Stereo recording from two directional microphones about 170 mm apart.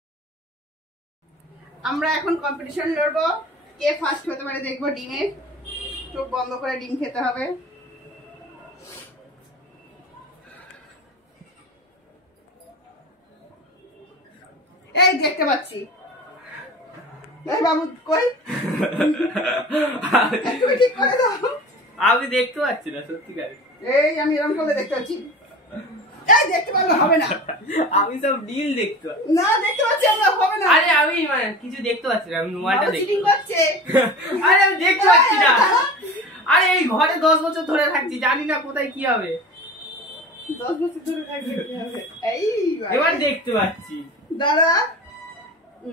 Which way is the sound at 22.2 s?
Centre (ahead or behind).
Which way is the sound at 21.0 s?
25° left (ahead or behind).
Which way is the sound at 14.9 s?
75° left (ahead or behind).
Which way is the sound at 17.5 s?
20° left (ahead or behind).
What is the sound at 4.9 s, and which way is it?
Chuckle, centre (ahead or behind).